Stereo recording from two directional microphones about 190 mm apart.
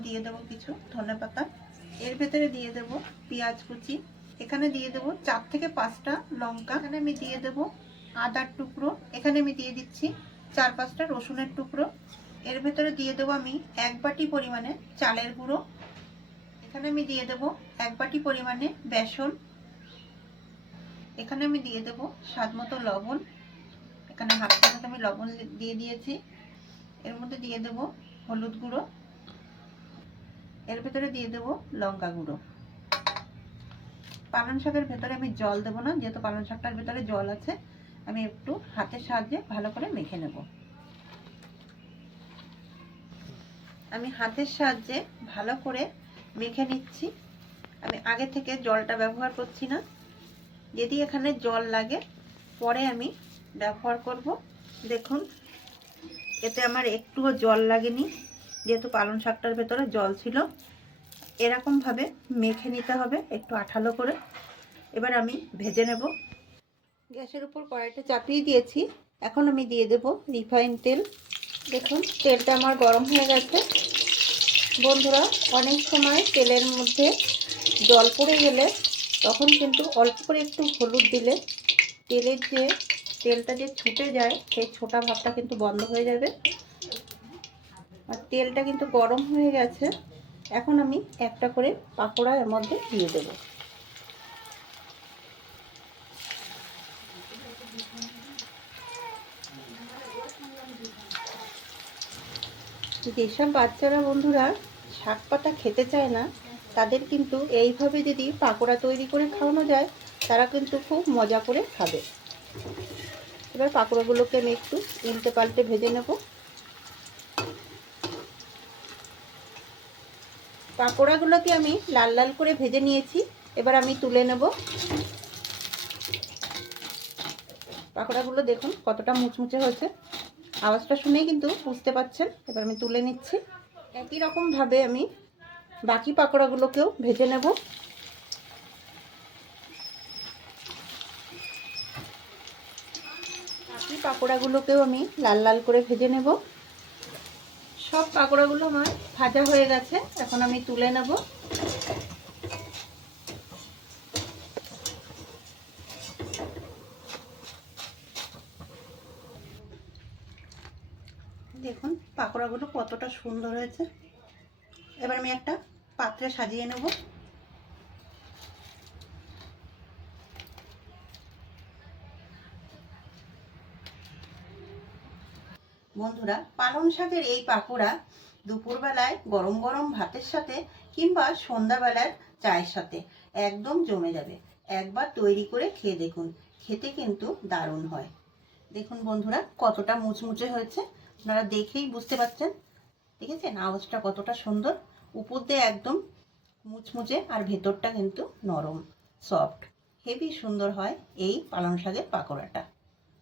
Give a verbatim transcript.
দিয়ে দেবো কিছু ধনেপাতা, এর ভেতরে দিয়ে দেবো পেঁয়াজ কুচি, এখানে দিয়ে দেবো চার থেকে পাঁচটা লঙ্কা, এখানে আমি দিয়ে দেবো আদার টুকরো, এখানে আমি দিয়ে দিচ্ছি চার পাঁচটা রসুনের টুকরো, এর ভেতরে দিয়ে দেবো আমি এক বাটি পরিমাণে চালের গুঁড়ো, এখানে আমি দিয়ে দেবো এক বাটি পরিমাণে বেসন, এখানে আমি দিয়ে দেবো স্বাদ মতো লবণ, এখানে হাফ চামচ আমি লবণ দিয়ে দিয়েছি, এর মধ্যে দিয়ে দেবো হলুদ গুঁড়ো, এর ভেতরে দিয়ে দেবো লঙ্কা গুঁড়ো। পালং শাকের ভেতরে আমি জল দেবো না, যেহেতু পালং শাকটার ভেতরে জল আছে, আমি একটু হাতের সাহায্যে ভালো করে মেখে নেব। আমি হাতের সাহায্যে ভালো করে মেখে নিচ্ছি, আমি আগে থেকে জলটা ব্যবহার করছি না, যদি এখানে জল লাগে পরে আমি ব্যবহার করব। দেখুন এতে আমার একটুও জল লাগেনি, যেহেতু পালং শাকটার ভেতরে জল ছিল। এরকমভাবে মেখে নিতে হবে একটু আঠালো করে। এবার আমি ভেজে নেব। গ্যাসের উপর কড়াইটা চাপিয়ে দিয়েছি, এখন আমি দিয়ে দেব রিফাইন তেল। দেখুন তেলটা আমার গরম হয়ে গেছে। বন্ধুরা, অনেক সময় তেলের মধ্যে জল পড়ে গেলে তখন কিন্তু অল্প করে একটু হলুদ দিলে তেলের যে তেলটা যে ছুটে যায় সেই ছোটা ভাবটা কিন্তু বন্ধ হয়ে যাবে। আর তেলটা কিন্তু গরম হয়ে গেছে, এখন আমি একটা করে পাকোড়া এর মধ্যে দিয়ে দেব। যেসব বাচ্চারা বন্ধুরা শাক পাতা খেতে চায় না, তাদের কিন্তু এইভাবে যদি পাকোড়া তৈরি করে খাওয়ানো যায়, তারা কিন্তু খুব মজা করে খাবে। এবার পাকোড়াগুলোকে আমি একটু উল্টে পাল্টে ভেজে নেব। পাকোড়াগুলোকে আমি লাল লাল করে ভেজে নিয়েছি, এবার আমি তুলে নেব। পাকোড়াগুলো দেখুন কতটা মুচমুচে হয়েছে, আওয়াজটা শুনেই কিন্তু বুঝতে পাচ্ছেন। এবার আমি তুলে নিচ্ছি। একই রকমভাবে আমি বাকি পাকোড়াগুলোকেও ভেজে নেব। বাকি পাকোড়াগুলোকেও আমি লাল লাল করে ভেজে নেব। সব পাকোড়াগুলো আমার ভাজা হয়ে গেছে, এখন আমি তুলে নেব। দেখুন পাকোড়াগুলো কতটা সুন্দর হয়েছে। এবার আমি একটা পাত্রে সাজিয়ে নেব। বন্ধুরা, পালং শাকের এই পাকোড়া দুপুরবেলায় গরম গরম ভাতের সাথে কিংবা সন্ধ্যাবেলার চায়ের সাথে একদম জমে যাবে। একবার তৈরি করে খেয়ে দেখুন, খেতে কিন্তু দারুণ হয়। দেখুন বন্ধুরা কতটা মুচমুচে হয়েছে, আপনারা দেখেই বুঝতে পারছেন। দেখেছেন আওয়াজটা কতটা সুন্দর, উপর দিয়ে একদম মুচমুচে আর ভেতরটা কিন্তু নরম সফট। হেভি সুন্দর হয় এই পালং শাকের পাকোড়াটা।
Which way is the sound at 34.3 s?
10° left (ahead or behind).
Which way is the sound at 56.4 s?
10° left (ahead or behind).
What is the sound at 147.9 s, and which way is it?
Speech, 30° right (ahead or behind).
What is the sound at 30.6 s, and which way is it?
A woman's voice, 15° left (ahead or behind).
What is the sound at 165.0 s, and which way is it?
Speech, 20° left (ahead or behind).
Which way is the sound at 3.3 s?
10° left (ahead or behind).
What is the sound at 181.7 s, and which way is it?
A woman's voice, 15° left (ahead or behind).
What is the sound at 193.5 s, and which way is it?
Speech, 25° left (ahead or behind).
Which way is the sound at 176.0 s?
15° left (ahead or behind).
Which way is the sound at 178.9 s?
15° left (ahead or behind).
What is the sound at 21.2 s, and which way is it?
A woman's voice, 10° left (ahead or behind).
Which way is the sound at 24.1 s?
15° left (ahead or behind).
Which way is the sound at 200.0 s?
30° left (ahead or behind).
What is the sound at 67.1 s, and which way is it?
Speech, 30° right (ahead or behind).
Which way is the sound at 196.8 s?
30° left (ahead or behind).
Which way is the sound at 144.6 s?
20° right (ahead or behind).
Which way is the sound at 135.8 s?
25° right (ahead or behind).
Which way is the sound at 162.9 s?
20° left (ahead or behind).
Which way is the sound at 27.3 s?
15° left (ahead or behind).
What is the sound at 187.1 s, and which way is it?
A woman's voice, 15° left (ahead or behind).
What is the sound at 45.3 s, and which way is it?
Speech, 5° left (ahead or behind).